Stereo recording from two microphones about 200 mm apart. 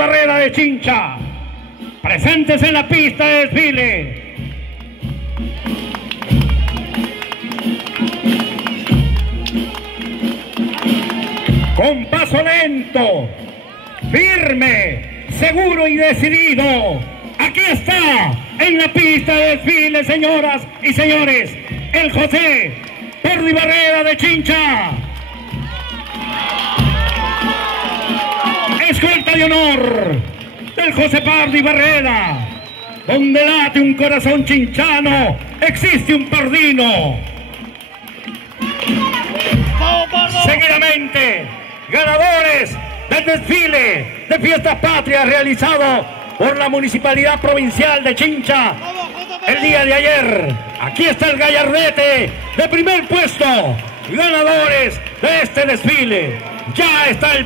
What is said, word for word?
Carrera de Chincha. Presentes en la pista de desfile. Con paso lento, firme, seguro y decidido. Aquí está, en la pista de desfile, señoras y señores, el José Pardi Barrera de Chincha. Escolta de honor del José Pardi Barrera. Donde late un corazón chinchano, existe un pardino. Seguidamente, ganadores del desfile de Fiestas Patrias realizado por la Municipalidad Provincial de Chincha el día de ayer. Aquí está el gallardete de primer puesto, ganadores de este desfile. Ya está el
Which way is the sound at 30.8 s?
75° left (ahead or behind).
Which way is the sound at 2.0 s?
70° left (ahead or behind).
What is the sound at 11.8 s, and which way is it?
A man's voice, 70° left (ahead or behind).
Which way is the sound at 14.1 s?
70° left (ahead or behind).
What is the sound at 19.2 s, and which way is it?
Speech, 70° left (ahead or behind).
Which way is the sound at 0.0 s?
55° left (ahead or behind).